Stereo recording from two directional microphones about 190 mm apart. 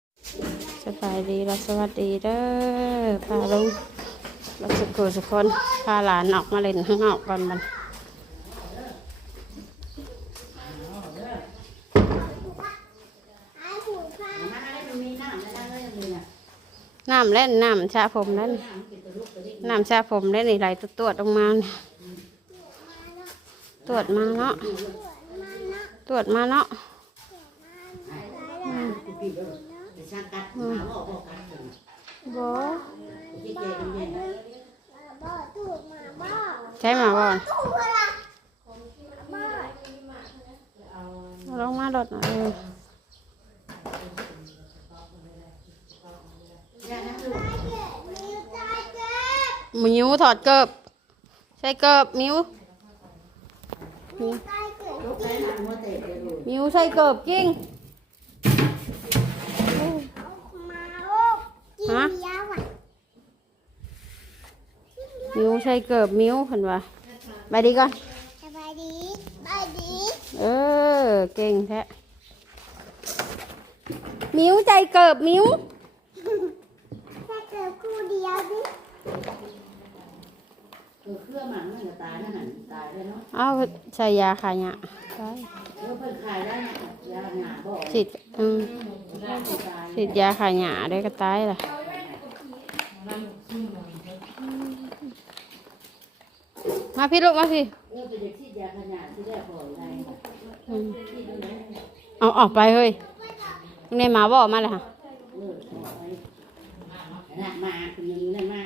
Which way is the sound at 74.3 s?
20° right (ahead or behind).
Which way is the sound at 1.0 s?
Centre (ahead or behind).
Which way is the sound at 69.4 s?
20° left (ahead or behind).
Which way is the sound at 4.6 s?
5° right (ahead or behind).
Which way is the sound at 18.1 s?
15° right (ahead or behind).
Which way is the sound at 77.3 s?
10° right (ahead or behind).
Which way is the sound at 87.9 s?
10° left (ahead or behind).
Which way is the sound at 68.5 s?
Centre (ahead or behind).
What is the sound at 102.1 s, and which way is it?
Speech, 10° left (ahead or behind).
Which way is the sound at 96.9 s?
10° right (ahead or behind).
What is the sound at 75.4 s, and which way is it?
Speech, 25° right (ahead or behind).